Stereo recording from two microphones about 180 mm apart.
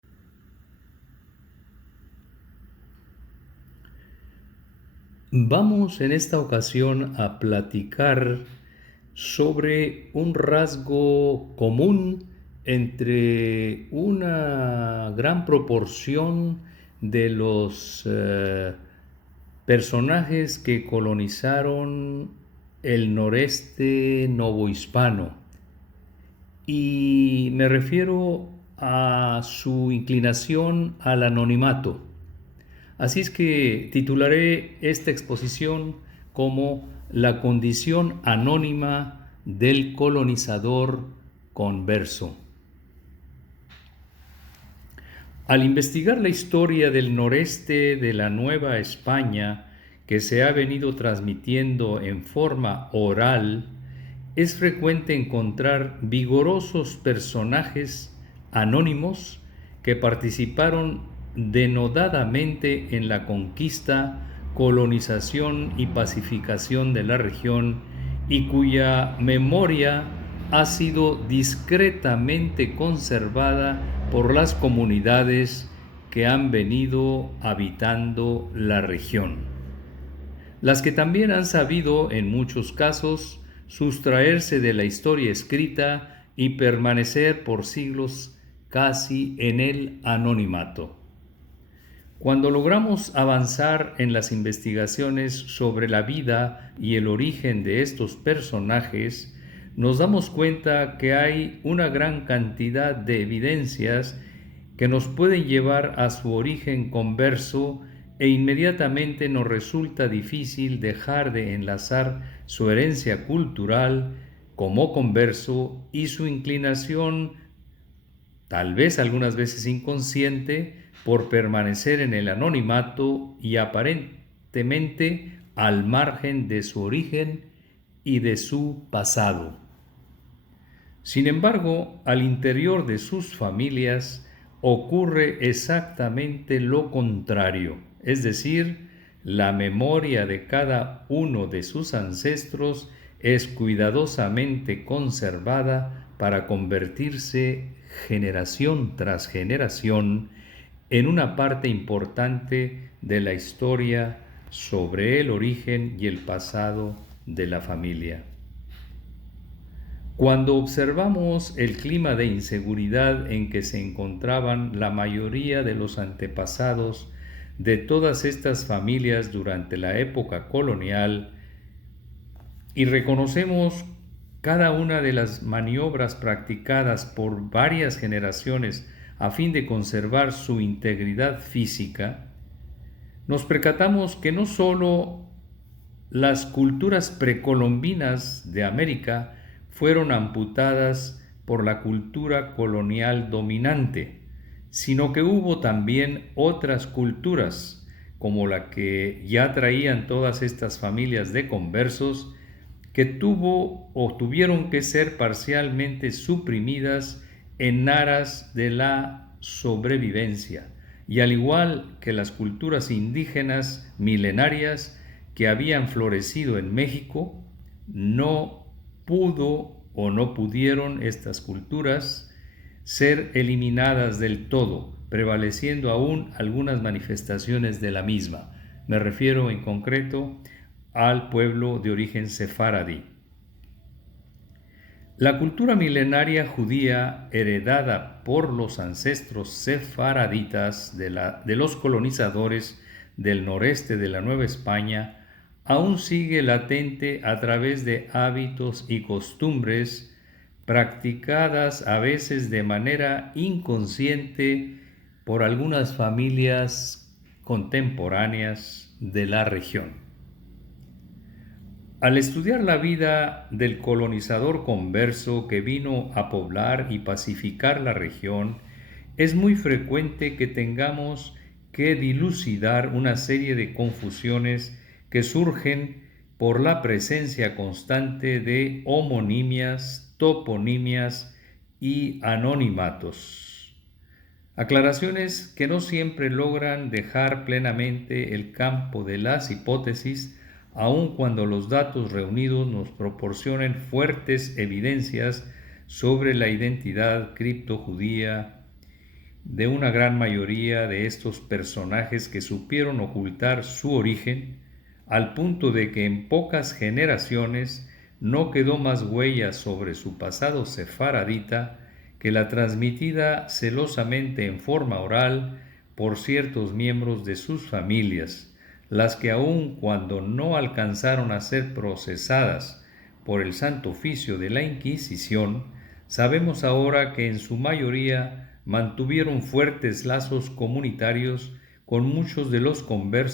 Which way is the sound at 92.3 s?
45° left (ahead or behind).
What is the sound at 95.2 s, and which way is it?
Speech, 45° left (ahead or behind).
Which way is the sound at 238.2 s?
50° left (ahead or behind).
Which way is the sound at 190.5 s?
50° left (ahead or behind).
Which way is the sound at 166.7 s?
50° left (ahead or behind).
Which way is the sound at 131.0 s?
50° left (ahead or behind).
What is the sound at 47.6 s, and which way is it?
A man's voice, 50° left (ahead or behind).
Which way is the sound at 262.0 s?
50° left (ahead or behind).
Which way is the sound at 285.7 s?
50° left (ahead or behind).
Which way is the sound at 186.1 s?
45° left (ahead or behind).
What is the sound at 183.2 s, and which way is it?
Speech, 50° left (ahead or behind).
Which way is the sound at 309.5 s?
50° left (ahead or behind).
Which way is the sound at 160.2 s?
50° left (ahead or behind).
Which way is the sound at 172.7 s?
50° left (ahead or behind).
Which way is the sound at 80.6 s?
45° left (ahead or behind).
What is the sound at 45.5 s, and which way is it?
Speech, 45° left (ahead or behind).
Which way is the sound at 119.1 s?
45° left (ahead or behind).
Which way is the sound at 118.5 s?
45° left (ahead or behind).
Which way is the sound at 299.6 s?
50° left (ahead or behind).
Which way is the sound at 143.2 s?
45° left (ahead or behind).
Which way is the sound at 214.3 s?
50° left (ahead or behind).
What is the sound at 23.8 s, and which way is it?
Mantra, 45° left (ahead or behind).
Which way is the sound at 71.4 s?
45° left (ahead or behind).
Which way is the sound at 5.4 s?
40° left (ahead or behind).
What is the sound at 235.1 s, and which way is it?
Speech, 50° left (ahead or behind).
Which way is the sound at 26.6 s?
45° left (ahead or behind).